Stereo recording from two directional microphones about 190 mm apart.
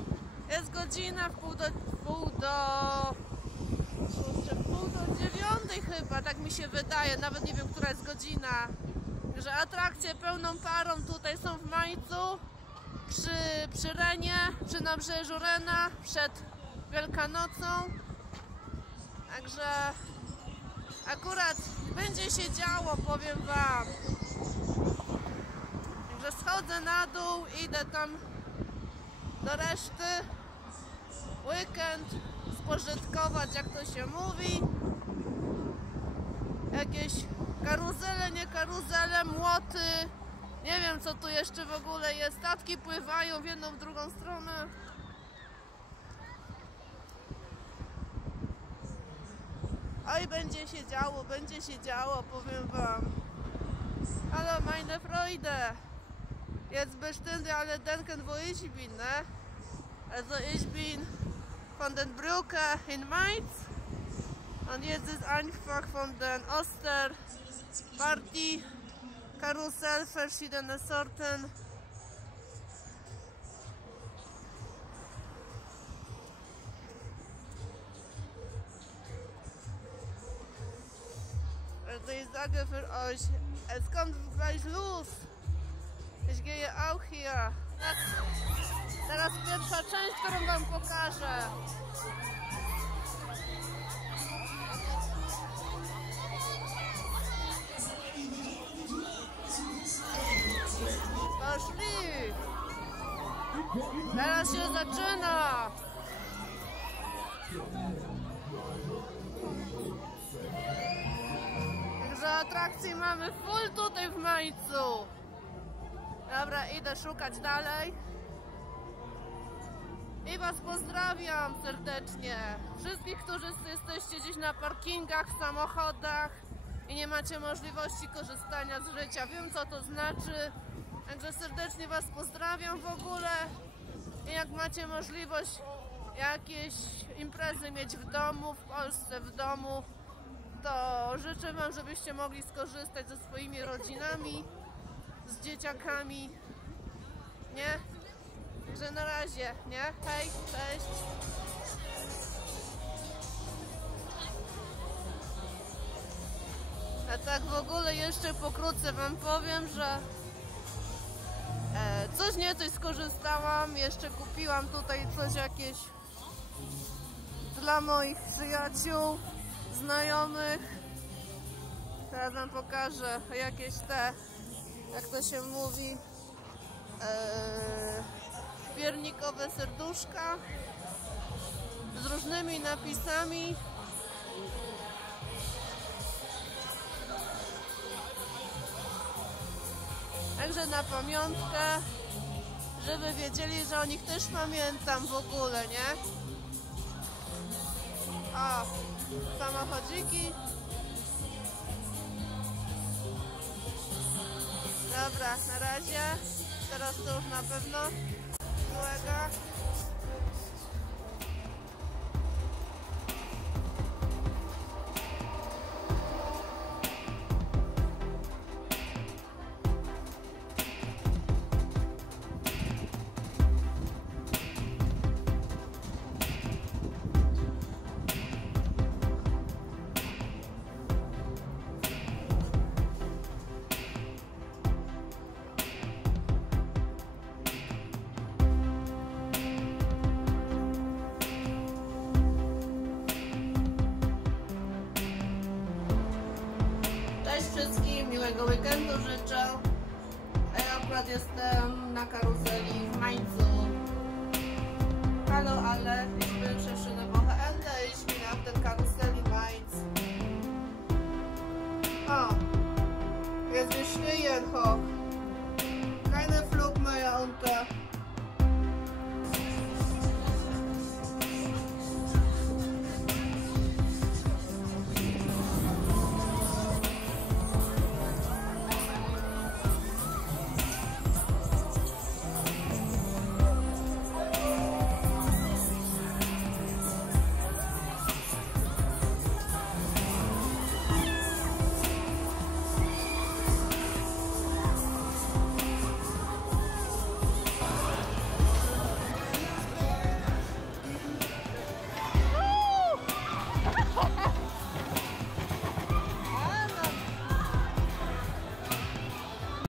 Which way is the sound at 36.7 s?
Centre (ahead or behind).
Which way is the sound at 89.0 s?
15° right (ahead or behind).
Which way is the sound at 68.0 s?
Centre (ahead or behind).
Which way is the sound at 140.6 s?
5° right (ahead or behind).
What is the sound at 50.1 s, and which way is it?
Speech, 10° left (ahead or behind).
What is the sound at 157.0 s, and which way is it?
Speech, centre (ahead or behind).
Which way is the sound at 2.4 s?
5° right (ahead or behind).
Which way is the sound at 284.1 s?
Centre (ahead or behind).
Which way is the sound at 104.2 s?
5° right (ahead or behind).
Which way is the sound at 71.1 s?
Centre (ahead or behind).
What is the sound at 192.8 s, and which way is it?
Speech, 5° right (ahead or behind).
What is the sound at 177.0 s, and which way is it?
Speech, 15° right (ahead or behind).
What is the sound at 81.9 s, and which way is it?
Speech, centre (ahead or behind).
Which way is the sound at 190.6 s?
5° right (ahead or behind).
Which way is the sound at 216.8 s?
Centre (ahead or behind).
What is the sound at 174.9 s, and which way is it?
Speech, 20° right (ahead or behind).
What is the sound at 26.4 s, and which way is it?
Speech, centre (ahead or behind).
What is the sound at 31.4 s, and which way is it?
Speech, centre (ahead or behind).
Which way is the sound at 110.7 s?
45° left (ahead or behind).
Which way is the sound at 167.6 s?
10° right (ahead or behind).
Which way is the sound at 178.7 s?
Centre (ahead or behind).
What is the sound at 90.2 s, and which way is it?
Speech, 10° right (ahead or behind).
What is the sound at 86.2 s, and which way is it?
Speech, centre (ahead or behind).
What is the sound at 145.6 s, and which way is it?
Speech, 5° right (ahead or behind).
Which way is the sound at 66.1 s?
10° right (ahead or behind).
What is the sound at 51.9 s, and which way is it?
Speech, 10° left (ahead or behind).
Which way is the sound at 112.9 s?
5° right (ahead or behind).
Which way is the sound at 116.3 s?
10° right (ahead or behind).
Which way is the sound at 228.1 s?
Centre (ahead or behind).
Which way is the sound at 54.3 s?
Centre (ahead or behind).